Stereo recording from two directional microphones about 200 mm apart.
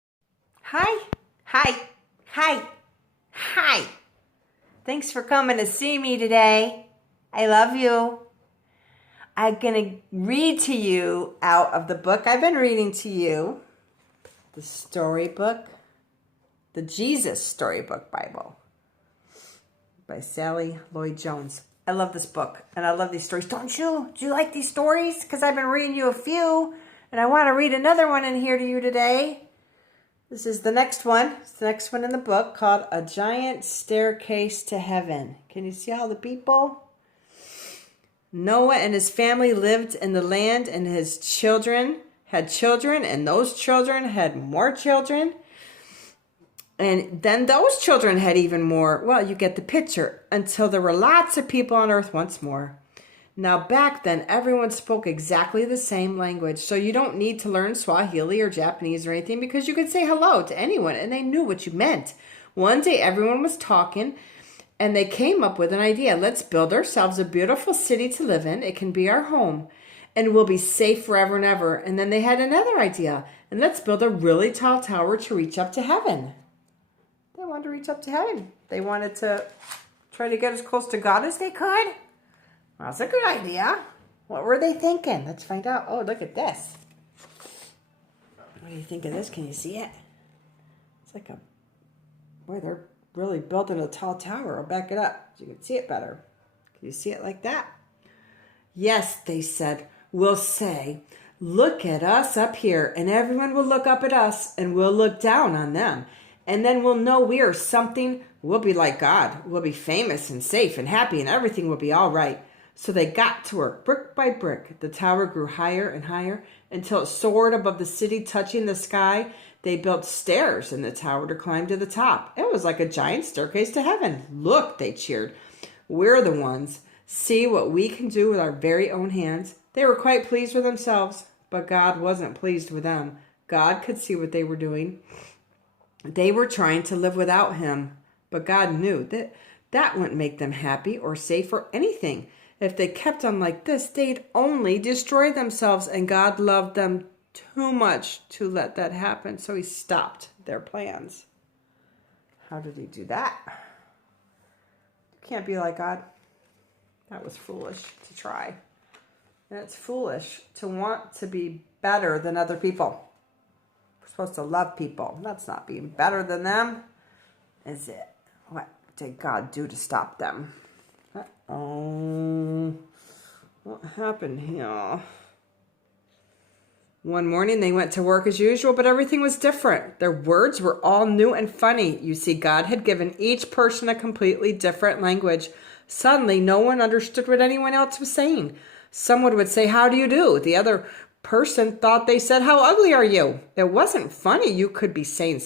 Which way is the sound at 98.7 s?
40° left (ahead or behind).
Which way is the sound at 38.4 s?
45° left (ahead or behind).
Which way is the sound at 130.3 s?
35° left (ahead or behind).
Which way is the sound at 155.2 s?
15° left (ahead or behind).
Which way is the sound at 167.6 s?
15° left (ahead or behind).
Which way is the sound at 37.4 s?
40° left (ahead or behind).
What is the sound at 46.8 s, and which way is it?
A woman's voice, 45° left (ahead or behind).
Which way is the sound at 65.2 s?
40° left (ahead or behind).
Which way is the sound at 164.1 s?
15° left (ahead or behind).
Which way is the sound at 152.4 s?
20° left (ahead or behind).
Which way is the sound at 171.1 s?
25° left (ahead or behind).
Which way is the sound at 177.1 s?
50° left (ahead or behind).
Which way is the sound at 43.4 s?
40° left (ahead or behind).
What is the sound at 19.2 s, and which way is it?
Snort, 15° left (ahead or behind).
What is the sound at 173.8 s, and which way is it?
Speech, 25° left (ahead or behind).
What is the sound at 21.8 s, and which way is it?
Speech, 10° left (ahead or behind).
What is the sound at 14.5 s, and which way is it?
Speech, 20° left (ahead or behind).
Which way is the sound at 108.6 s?
35° left (ahead or behind).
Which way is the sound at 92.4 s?
30° left (ahead or behind).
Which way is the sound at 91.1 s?
30° left (ahead or behind).